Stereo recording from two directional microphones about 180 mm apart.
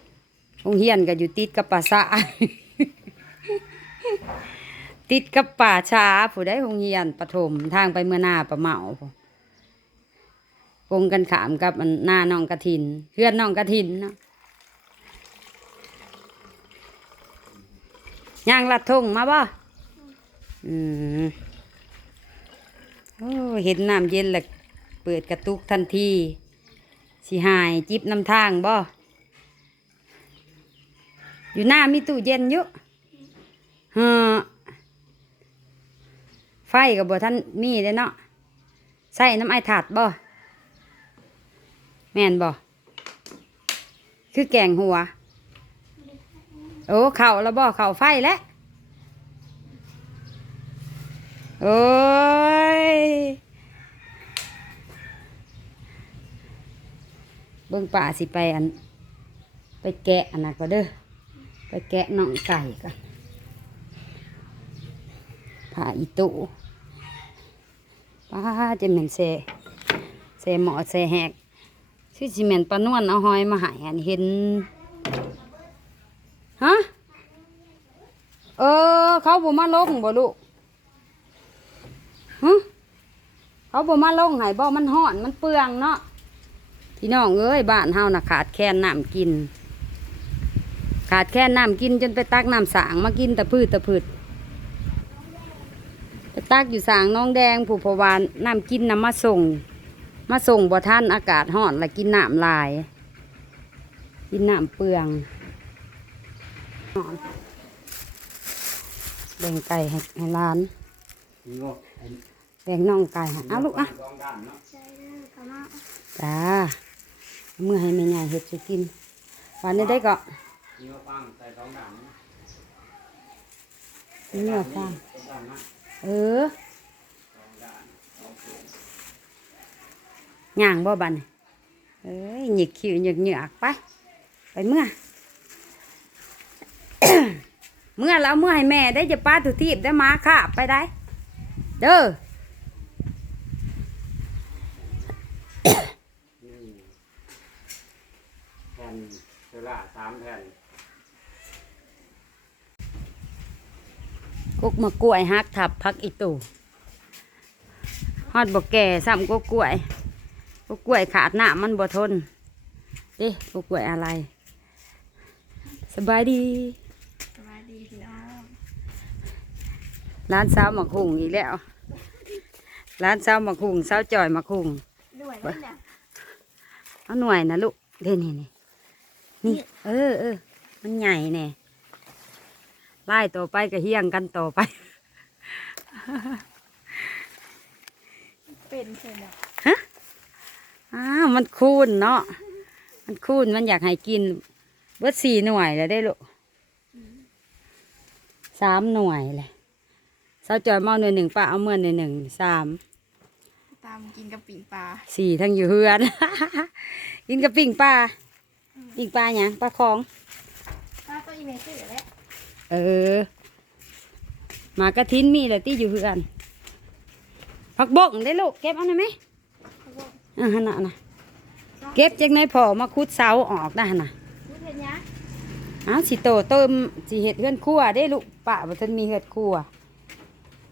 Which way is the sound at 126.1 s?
25° right (ahead or behind).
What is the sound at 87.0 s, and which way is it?
Speech, 25° right (ahead or behind).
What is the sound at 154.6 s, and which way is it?
A woman's voice, 25° right (ahead or behind).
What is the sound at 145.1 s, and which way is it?
Cough, 25° right (ahead or behind).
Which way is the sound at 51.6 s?
15° right (ahead or behind).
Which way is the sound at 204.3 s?
15° right (ahead or behind).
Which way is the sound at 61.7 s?
40° right (ahead or behind).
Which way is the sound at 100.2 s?
20° right (ahead or behind).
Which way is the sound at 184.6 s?
Centre (ahead or behind).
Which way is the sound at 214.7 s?
35° right (ahead or behind).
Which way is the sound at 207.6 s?
25° right (ahead or behind).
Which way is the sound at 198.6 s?
25° right (ahead or behind).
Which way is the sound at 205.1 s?
25° right (ahead or behind).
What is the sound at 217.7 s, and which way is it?
Speech, 40° right (ahead or behind).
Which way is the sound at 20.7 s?
10° right (ahead or behind).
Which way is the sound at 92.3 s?
15° right (ahead or behind).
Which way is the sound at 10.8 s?
25° right (ahead or behind).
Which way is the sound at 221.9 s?
40° right (ahead or behind).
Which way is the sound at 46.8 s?
20° right (ahead or behind).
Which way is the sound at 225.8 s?
25° right (ahead or behind).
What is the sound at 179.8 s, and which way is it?
Speech, 5° left (ahead or behind).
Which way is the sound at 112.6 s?
20° right (ahead or behind).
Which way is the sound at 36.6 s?
15° right (ahead or behind).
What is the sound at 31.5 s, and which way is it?
Speech, 10° right (ahead or behind).